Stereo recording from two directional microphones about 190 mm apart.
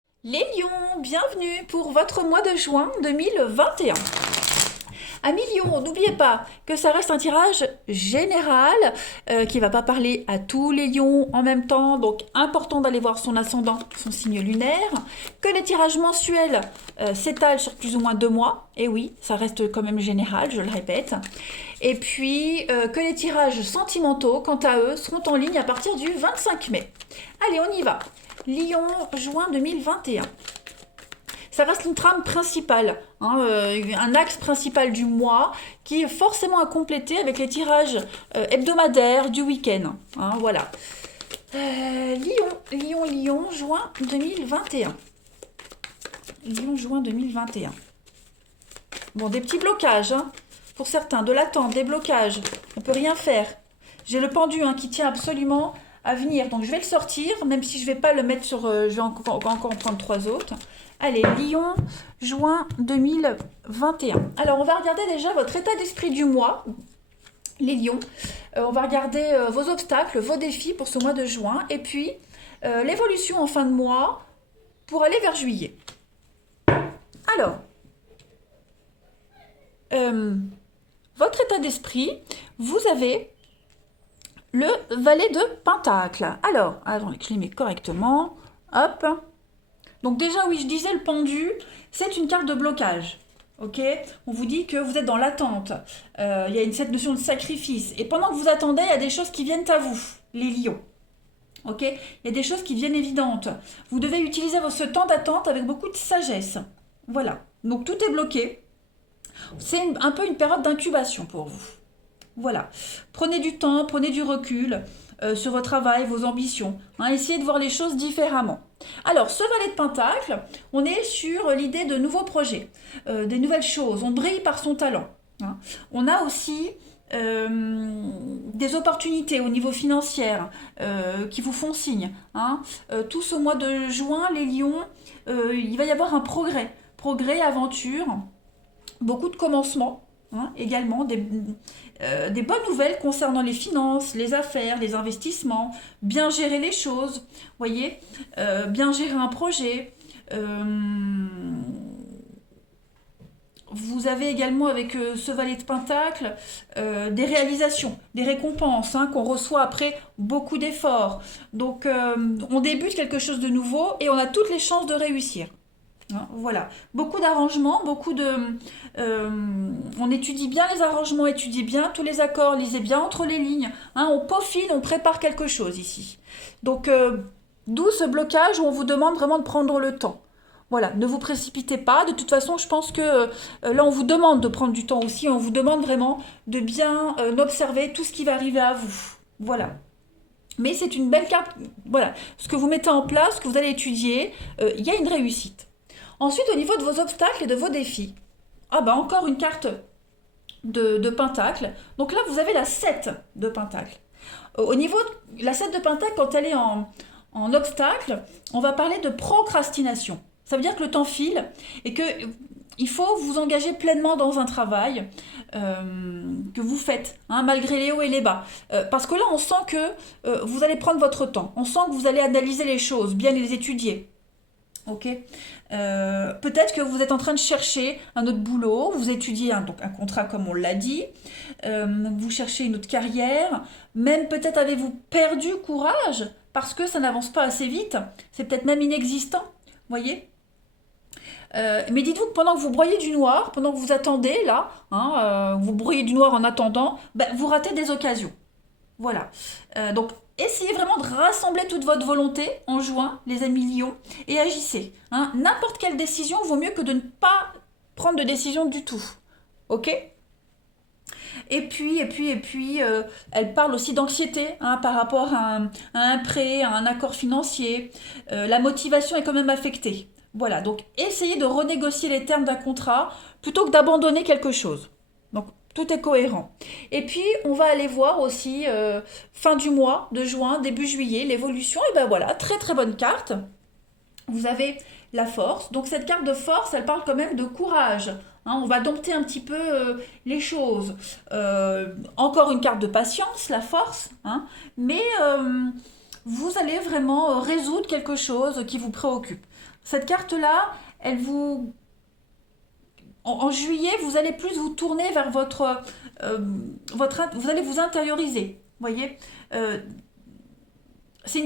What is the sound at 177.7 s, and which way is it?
A woman's voice, 25° left (ahead or behind).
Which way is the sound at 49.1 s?
35° left (ahead or behind).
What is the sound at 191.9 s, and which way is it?
Speech, 35° left (ahead or behind).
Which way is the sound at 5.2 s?
45° left (ahead or behind).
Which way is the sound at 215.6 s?
30° left (ahead or behind).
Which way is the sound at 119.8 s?
30° left (ahead or behind).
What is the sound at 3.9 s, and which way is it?
Speech, 20° left (ahead or behind).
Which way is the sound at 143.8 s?
40° left (ahead or behind).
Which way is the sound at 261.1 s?
25° left (ahead or behind).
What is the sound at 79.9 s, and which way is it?
A woman's voice, 30° left (ahead or behind).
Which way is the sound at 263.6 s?
30° left (ahead or behind).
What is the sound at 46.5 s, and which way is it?
A woman's voice, 40° left (ahead or behind).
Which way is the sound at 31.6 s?
40° left (ahead or behind).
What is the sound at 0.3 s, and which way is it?
A woman's voice, 30° left (ahead or behind).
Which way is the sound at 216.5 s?
30° left (ahead or behind).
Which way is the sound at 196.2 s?
45° left (ahead or behind).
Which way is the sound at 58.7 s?
20° left (ahead or behind).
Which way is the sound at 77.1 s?
15° left (ahead or behind).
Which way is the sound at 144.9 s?
35° left (ahead or behind).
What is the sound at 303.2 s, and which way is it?
Speech, 30° left (ahead or behind).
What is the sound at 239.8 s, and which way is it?
A woman's voice, 30° left (ahead or behind).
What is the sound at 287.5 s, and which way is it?
A woman's voice, 40° left (ahead or behind).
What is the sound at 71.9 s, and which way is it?
A woman's voice, 50° left (ahead or behind).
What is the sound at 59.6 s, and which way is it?
A woman's voice, 35° left (ahead or behind).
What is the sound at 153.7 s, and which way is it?
A woman's voice, 30° left (ahead or behind).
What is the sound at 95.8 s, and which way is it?
Speech, 35° left (ahead or behind).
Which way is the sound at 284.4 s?
35° left (ahead or behind).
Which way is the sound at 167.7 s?
30° left (ahead or behind).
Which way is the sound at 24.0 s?
50° left (ahead or behind).